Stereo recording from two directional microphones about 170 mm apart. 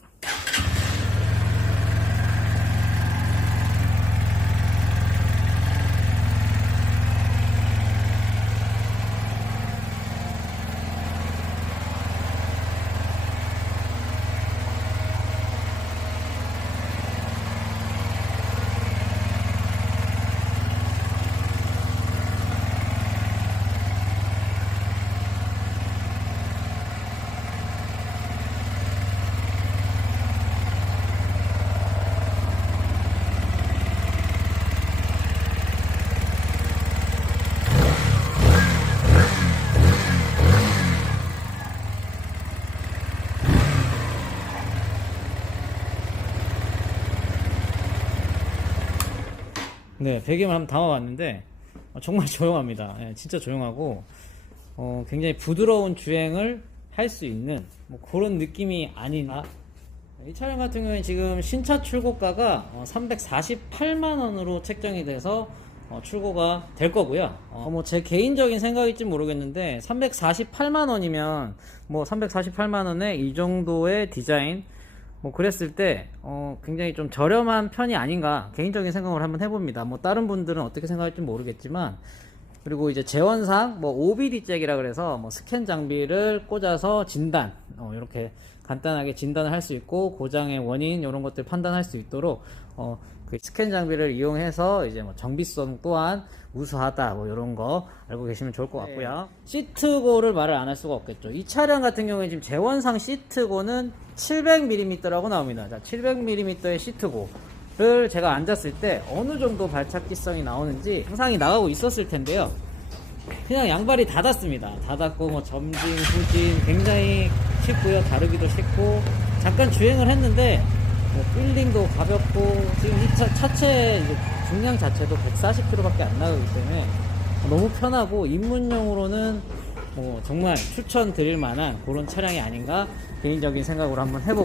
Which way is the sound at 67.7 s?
25° left (ahead or behind).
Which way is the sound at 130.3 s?
50° left (ahead or behind).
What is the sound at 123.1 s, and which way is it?
Speech, 30° left (ahead or behind).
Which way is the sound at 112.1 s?
35° left (ahead or behind).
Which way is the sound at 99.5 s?
35° left (ahead or behind).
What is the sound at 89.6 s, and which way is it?
Speech, 30° left (ahead or behind).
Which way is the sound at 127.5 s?
25° left (ahead or behind).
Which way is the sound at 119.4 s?
45° left (ahead or behind).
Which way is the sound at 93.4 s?
20° left (ahead or behind).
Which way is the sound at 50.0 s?
45° left (ahead or behind).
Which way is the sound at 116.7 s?
45° left (ahead or behind).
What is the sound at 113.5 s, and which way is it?
Speech, 35° left (ahead or behind).